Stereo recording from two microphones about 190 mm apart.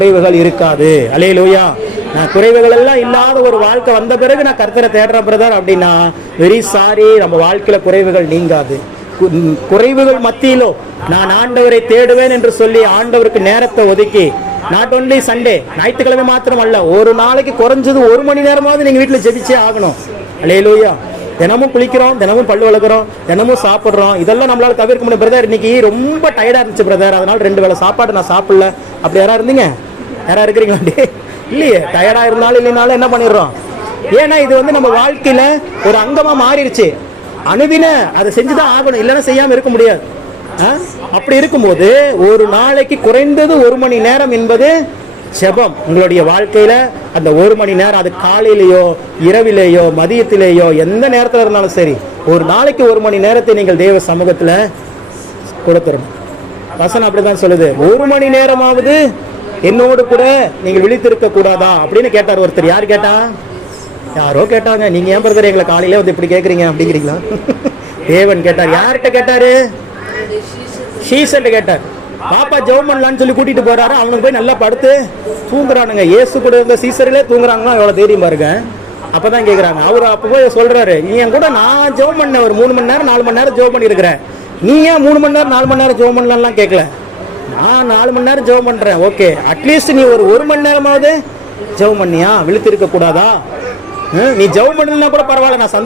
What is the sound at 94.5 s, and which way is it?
A man's voice, 40° left (ahead or behind).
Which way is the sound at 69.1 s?
45° left (ahead or behind).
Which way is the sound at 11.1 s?
45° left (ahead or behind).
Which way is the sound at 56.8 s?
50° left (ahead or behind).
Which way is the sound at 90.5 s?
35° left (ahead or behind).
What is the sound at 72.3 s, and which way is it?
A man's voice, 45° left (ahead or behind).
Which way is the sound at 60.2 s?
35° left (ahead or behind).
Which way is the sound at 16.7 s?
35° left (ahead or behind).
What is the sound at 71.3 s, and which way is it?
A man's voice, 55° left (ahead or behind).